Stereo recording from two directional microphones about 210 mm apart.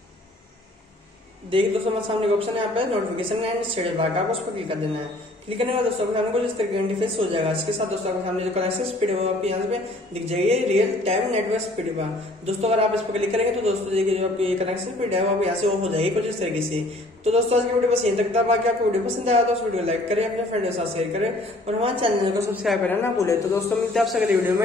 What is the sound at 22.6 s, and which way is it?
A woman's voice, 5° left (ahead or behind).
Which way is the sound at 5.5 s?
25° right (ahead or behind).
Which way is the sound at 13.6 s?
30° right (ahead or behind).